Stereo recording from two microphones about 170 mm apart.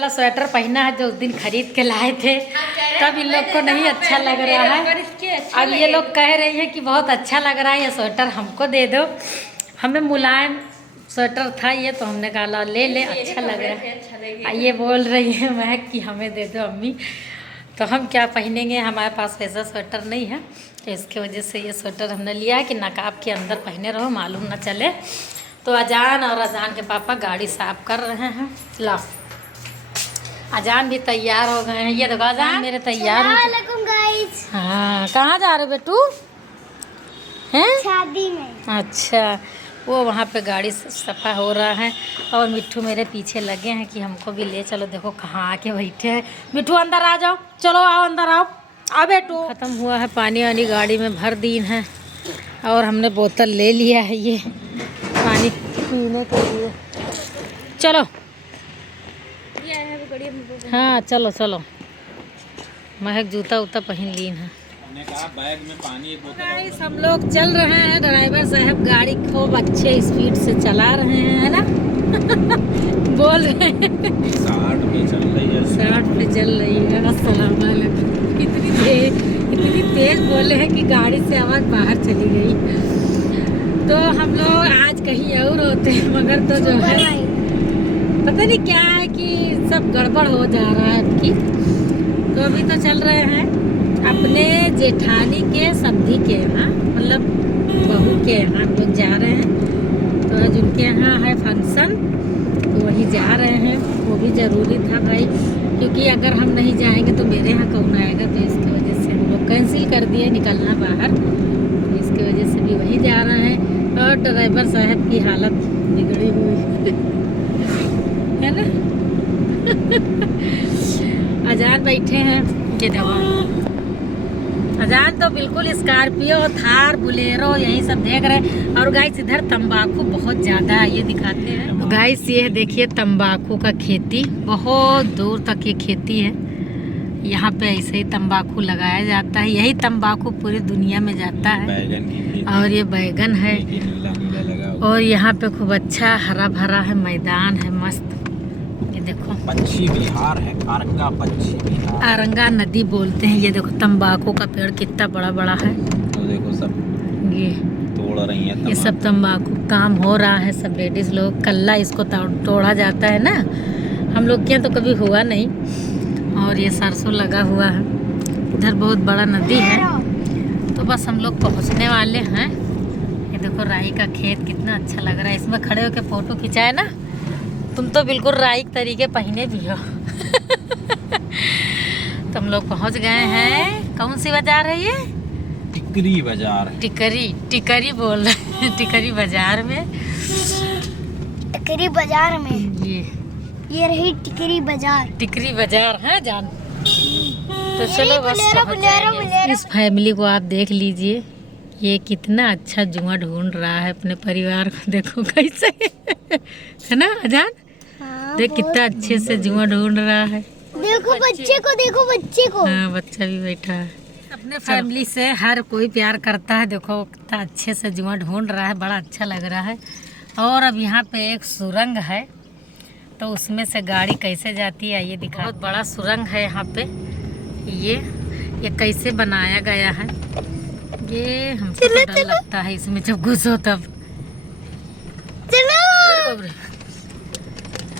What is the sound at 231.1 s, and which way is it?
Speech, 10° right (ahead or behind).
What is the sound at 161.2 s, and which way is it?
Speech, 25° left (ahead or behind).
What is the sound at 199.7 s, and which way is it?
A woman's voice, 20° left (ahead or behind).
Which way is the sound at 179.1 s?
10° right (ahead or behind).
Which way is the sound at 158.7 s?
Centre (ahead or behind).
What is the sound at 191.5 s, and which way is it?
Speech, 15° right (ahead or behind).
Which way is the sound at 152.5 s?
25° right (ahead or behind).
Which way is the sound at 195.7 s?
45° right (ahead or behind).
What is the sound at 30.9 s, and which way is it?
A woman's voice, 5° left (ahead or behind).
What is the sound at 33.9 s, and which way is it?
A child's voice, 15° right (ahead or behind).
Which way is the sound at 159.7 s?
15° left (ahead or behind).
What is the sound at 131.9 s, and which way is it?
A woman's voice, 10° right (ahead or behind).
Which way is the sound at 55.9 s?
20° right (ahead or behind).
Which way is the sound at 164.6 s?
30° left (ahead or behind).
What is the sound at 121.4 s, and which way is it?
Speech, 35° right (ahead or behind).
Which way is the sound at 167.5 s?
15° right (ahead or behind).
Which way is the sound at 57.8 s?
5° left (ahead or behind).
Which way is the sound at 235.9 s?
10° right (ahead or behind).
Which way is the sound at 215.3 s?
10° right (ahead or behind).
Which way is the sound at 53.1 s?
60° right (ahead or behind).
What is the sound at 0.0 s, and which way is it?
A woman's voice, 5° right (ahead or behind).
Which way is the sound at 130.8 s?
80° left.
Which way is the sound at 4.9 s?
60° right (ahead or behind).